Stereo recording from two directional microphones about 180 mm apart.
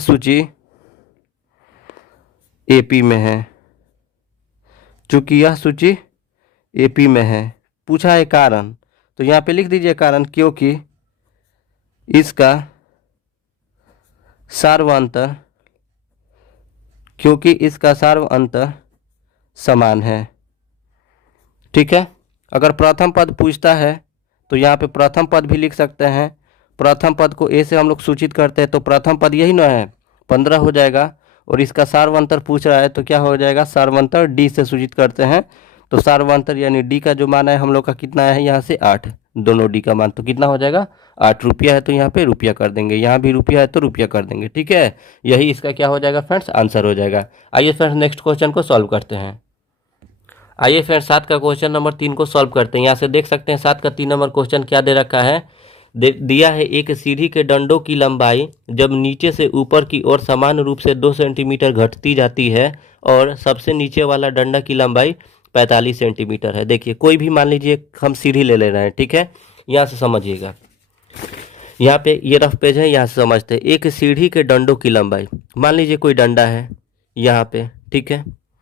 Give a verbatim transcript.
सूची एपी में है, चूंकि यह सूची एपी में है। पूछा है कारण, तो यहाँ पे लिख दीजिए कारण, क्योंकि इसका सार्वअंतर क्योंकि इसका सार्वअंतर समान है। ठीक है। अगर प्रथम पद पूछता है तो यहाँ पे प्रथम पद भी लिख सकते हैं। प्रथम पद को ए से हम लोग सूचित करते हैं, तो प्रथम पद यही ना है, पंद्रह हो जाएगा। और इसका सार्वअंतर पूछ रहा है तो क्या हो जाएगा, सार्वअंतर डी से सूचित करते हैं। तो सार्वअंतर यानी डी का जो मान है हम लोग का कितना है, यहाँ से आठ, दोनों डी का मान, तो कितना हो जाएगा, आठ। रुपया है तो यहाँ पे रुपया कर देंगे, यहाँ भी रुपया है तो रुपया कर देंगे। ठीक है, यही इसका क्या हो जाएगा फ्रेंड्स, आंसर हो जाएगा। आइए फ्रेंड्स नेक्स्ट क्वेश्चन को सॉल्व करते हैं। आइए फ्रेंड्स सात का क्वेश्चन नंबर तीन को सॉल्व करते हैं। यहाँ से देख सकते हैं सात का तीन नंबर क्वेश्चन क्या दे रखा है, दिया है एक सीढ़ी के डंडों की लंबाई जब नीचे से ऊपर की ओर समान रूप से दो सेंटीमीटर घटती जाती है और सबसे नीचे वाला डंडा की लंबाई पैंतालीस सेंटीमीटर है। देखिए कोई भी मान लीजिए हम सीढ़ी ले ले रहे हैं। ठीक है, यहाँ से समझिएगा, यहाँ पे ये रफ पेज है, यहाँ से समझते हैं। एक सीढ़ी के डंडों की लंबाई, मान लीजिए कोई डंडा है यहाँ पे, ठीक है,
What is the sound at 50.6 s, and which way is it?
Speech, 30° left (ahead or behind).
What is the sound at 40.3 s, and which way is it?
Speech, 30° left (ahead or behind).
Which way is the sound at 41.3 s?
50° left (ahead or behind).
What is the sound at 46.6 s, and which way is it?
Speech, 45° left (ahead or behind).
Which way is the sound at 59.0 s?
35° left (ahead or behind).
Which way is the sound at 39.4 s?
50° left (ahead or behind).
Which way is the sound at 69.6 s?
35° left (ahead or behind).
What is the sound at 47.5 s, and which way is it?
Speech, 30° left (ahead or behind).